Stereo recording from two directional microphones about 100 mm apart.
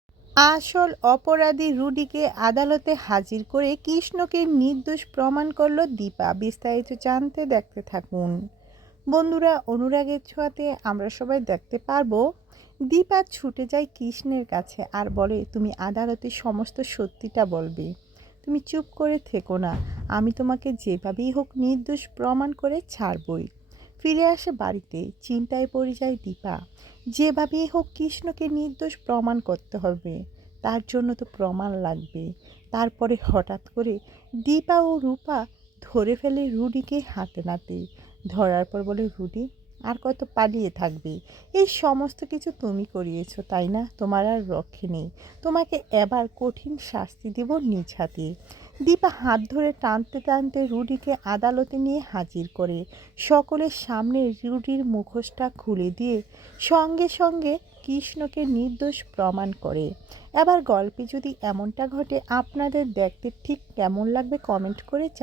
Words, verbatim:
আসল অপরাধী রুডিকে আদালতে হাজির করে কৃষ্ণকে নির্দোষ প্রমাণ করল দীপা। বিস্তারিত জানতে দেখতে থাকুন বন্ধুরা। অনুরাগের ছোঁয়াতে আমরা সবাই দেখতে পারবো দীপা ছুটে যায় কৃষ্ণের কাছে আর বলে, তুমি আদালতে সমস্ত সত্যিটা বলবে, তুমি চুপ করে থেকো না, আমি তোমাকে যেভাবেই হোক নির্দোষ প্রমাণ করে ছাড়বই। ফিরে আসে বাড়িতে, চিন্তায় পড়ে যায় দীপা। যেভাবেই হোক কৃষ্ণকে নির্দোষ প্রমাণ করতে হবে, তার জন্য তো প্রমাণ লাগবে। তারপরে হঠাৎ করে দীপা ও রূপা ধরে ফেলে রুডিকে হাতে নাতে। ধরার পর বলে, রুডি আর কত পালিয়ে থাকবে? এই সমস্ত কিছু তুমি করিয়েছো তাই না? তোমার আর রক্ষে নেই, তোমাকে এবার কঠিন শাস্তি দেব নিজ হাতে। দীপা হাত ধরে টানতে টানতে রুডিকে আদালতে নিয়ে হাজির করে সকলের সামনে রুডির মুখোশটা খুলে দিয়ে সঙ্গে সঙ্গে কৃষ্ণকে নির্দোষ প্রমাণ করে। এবার গল্পে যদি এমনটা ঘটে আপনাদের দেখতে ঠিক কেমন লাগবে কমেন্ট করে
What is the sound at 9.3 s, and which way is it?
A woman's voice, 30° right (ahead or behind).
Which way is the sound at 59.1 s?
30° right (ahead or behind).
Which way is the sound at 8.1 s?
15° right (ahead or behind).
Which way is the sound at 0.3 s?
35° right (ahead or behind).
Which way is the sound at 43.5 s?
35° right (ahead or behind).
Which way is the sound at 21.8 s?
25° right (ahead or behind).